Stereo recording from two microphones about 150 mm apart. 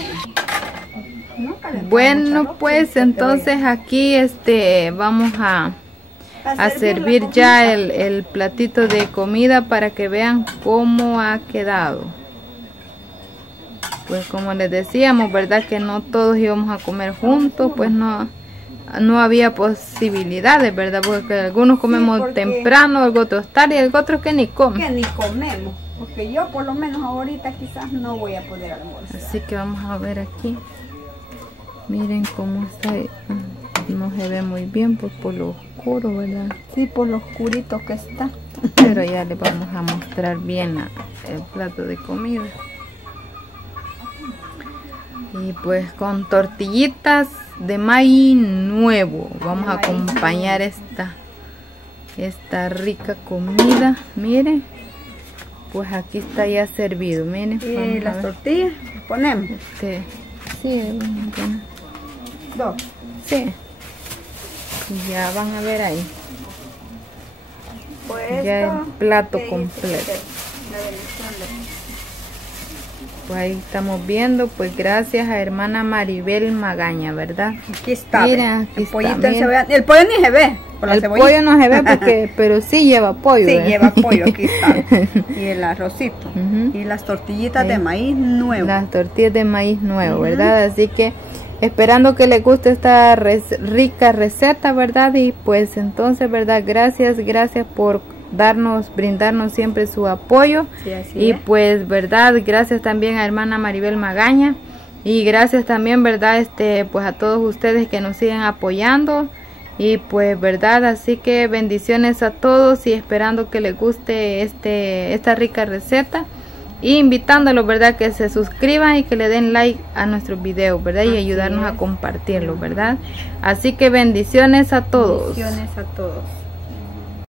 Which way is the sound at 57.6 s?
5° left (ahead or behind).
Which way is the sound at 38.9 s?
20° left (ahead or behind).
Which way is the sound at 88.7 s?
15° right (ahead or behind).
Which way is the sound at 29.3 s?
Centre (ahead or behind).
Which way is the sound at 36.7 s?
30° left (ahead or behind).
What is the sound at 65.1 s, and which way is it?
A woman's voice, 20° right (ahead or behind).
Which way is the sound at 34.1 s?
15° left (ahead or behind).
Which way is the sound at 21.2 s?
5° right (ahead or behind).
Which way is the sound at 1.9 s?
Centre (ahead or behind).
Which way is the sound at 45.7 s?
Centre (ahead or behind).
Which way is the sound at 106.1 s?
5° right (ahead or behind).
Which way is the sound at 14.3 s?
5° right (ahead or behind).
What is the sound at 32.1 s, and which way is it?
Speech, 15° left (ahead or behind).